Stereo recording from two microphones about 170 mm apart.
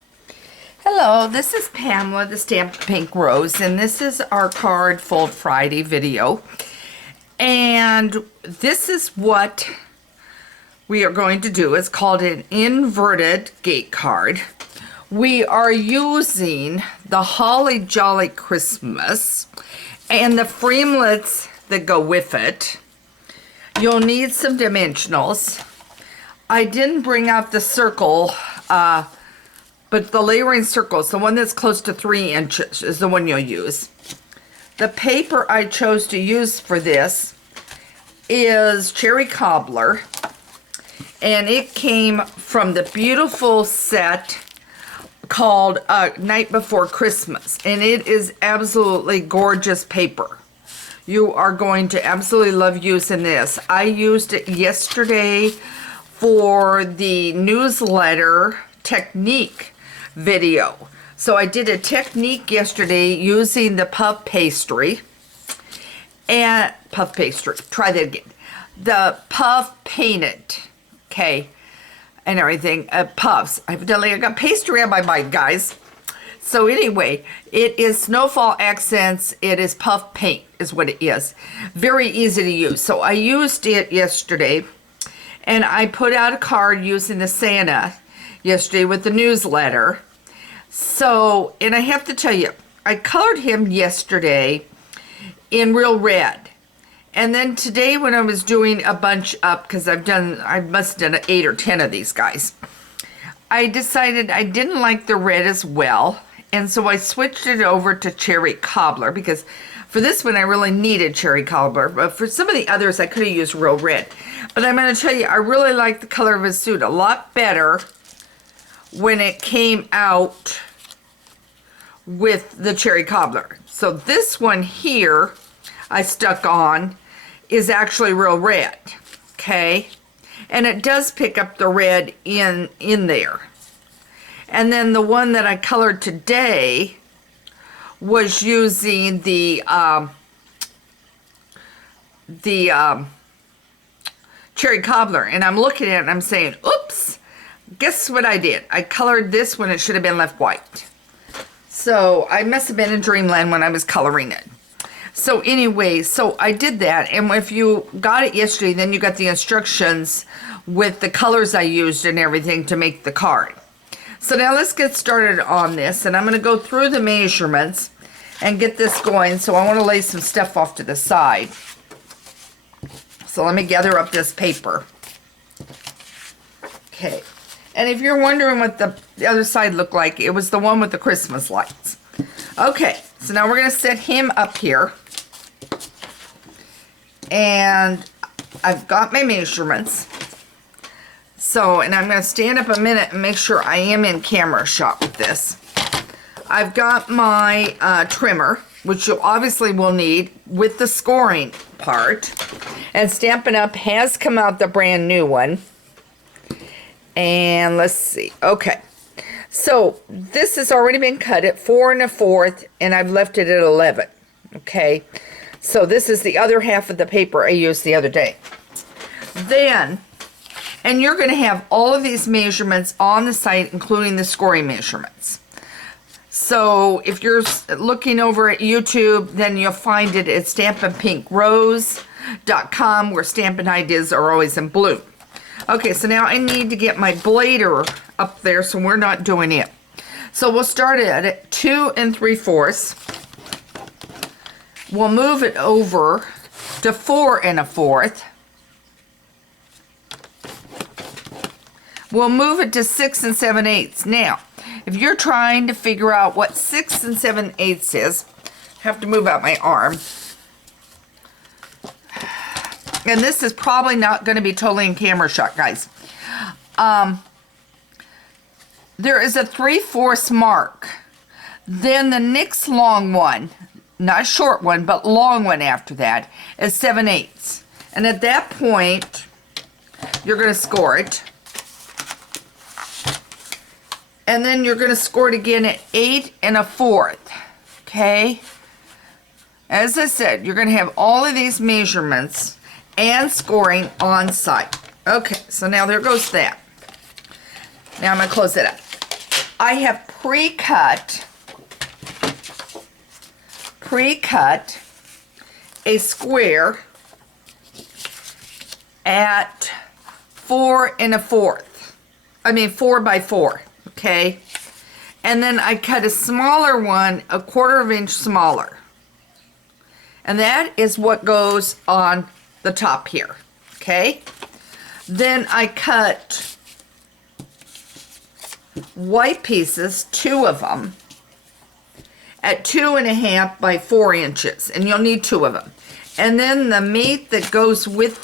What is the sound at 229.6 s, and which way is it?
Speech, 10° right (ahead or behind).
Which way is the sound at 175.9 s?
Centre (ahead or behind).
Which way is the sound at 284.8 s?
30° right (ahead or behind).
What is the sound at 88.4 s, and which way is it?
A woman's voice, 5° right (ahead or behind).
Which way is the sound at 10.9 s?
10° right (ahead or behind).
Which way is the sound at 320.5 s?
5° right (ahead or behind).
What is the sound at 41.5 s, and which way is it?
Speech, 5° right (ahead or behind).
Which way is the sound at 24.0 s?
10° right (ahead or behind).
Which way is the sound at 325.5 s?
5° right (ahead or behind).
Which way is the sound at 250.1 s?
Centre (ahead or behind).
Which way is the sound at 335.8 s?
Centre (ahead or behind).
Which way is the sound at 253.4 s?
10° right (ahead or behind).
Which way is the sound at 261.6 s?
Centre (ahead or behind).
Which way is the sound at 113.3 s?
25° right (ahead or behind).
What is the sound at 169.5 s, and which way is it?
A woman's voice, 20° right (ahead or behind).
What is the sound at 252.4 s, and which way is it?
Speech, 10° right (ahead or behind).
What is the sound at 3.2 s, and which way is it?
Speech, 20° right (ahead or behind).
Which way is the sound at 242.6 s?
5° right (ahead or behind).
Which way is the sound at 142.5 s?
10° right (ahead or behind).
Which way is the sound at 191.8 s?
5° right (ahead or behind).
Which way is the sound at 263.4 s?
5° right (ahead or behind).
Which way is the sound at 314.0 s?
5° right (ahead or behind).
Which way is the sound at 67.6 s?
5° right (ahead or behind).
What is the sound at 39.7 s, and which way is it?
Speech, 20° right (ahead or behind).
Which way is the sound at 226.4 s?
10° right (ahead or behind).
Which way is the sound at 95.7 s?
5° right (ahead or behind).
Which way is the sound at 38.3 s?
10° right (ahead or behind).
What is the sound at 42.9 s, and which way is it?
Speech, 25° right (ahead or behind).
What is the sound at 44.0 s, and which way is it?
Speech, 5° right (ahead or behind).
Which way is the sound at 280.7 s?
5° right (ahead or behind).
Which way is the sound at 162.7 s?
20° right (ahead or behind).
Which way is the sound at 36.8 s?
5° right (ahead or behind).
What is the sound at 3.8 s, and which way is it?
Speech, 10° right (ahead or behind).